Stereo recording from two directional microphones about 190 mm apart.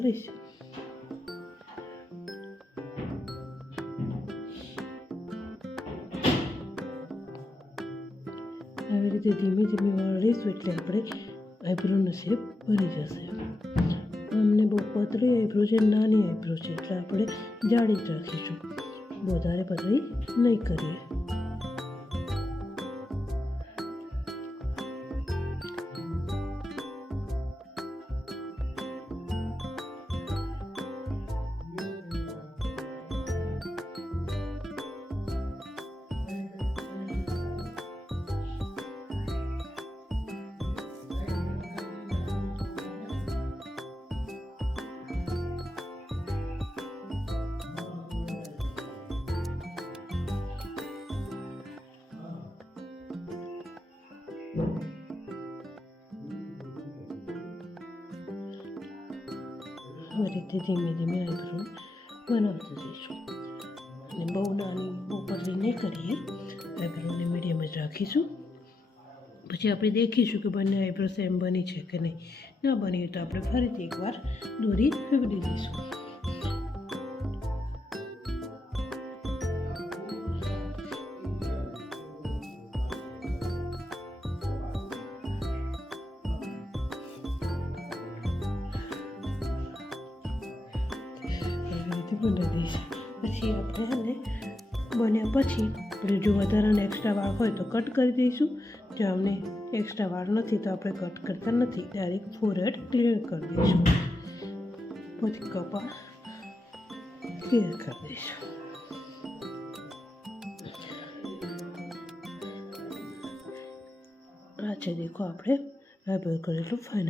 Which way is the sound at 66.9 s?
Centre (ahead or behind).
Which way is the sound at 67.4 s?
50° left (ahead or behind).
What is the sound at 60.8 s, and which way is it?
Speech, centre (ahead or behind).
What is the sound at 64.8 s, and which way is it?
Speech, centre (ahead or behind).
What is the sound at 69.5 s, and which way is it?
A woman's voice, 60° left (ahead or behind).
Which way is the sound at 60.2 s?
15° left (ahead or behind).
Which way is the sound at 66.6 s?
Centre (ahead or behind).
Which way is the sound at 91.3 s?
20° left (ahead or behind).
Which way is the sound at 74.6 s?
45° left (ahead or behind).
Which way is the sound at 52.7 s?
Centre (ahead or behind).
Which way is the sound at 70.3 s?
60° left (ahead or behind).